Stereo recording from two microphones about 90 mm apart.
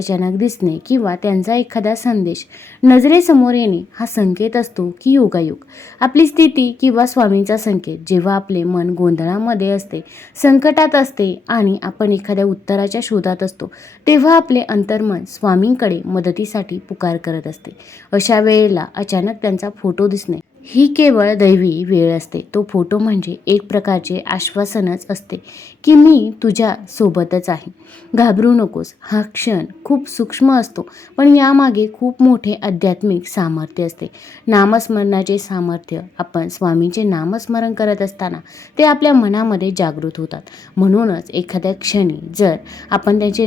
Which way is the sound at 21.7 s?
30° left (ahead or behind).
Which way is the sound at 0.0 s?
35° left (ahead or behind).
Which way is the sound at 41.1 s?
45° left (ahead or behind).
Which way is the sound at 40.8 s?
30° left (ahead or behind).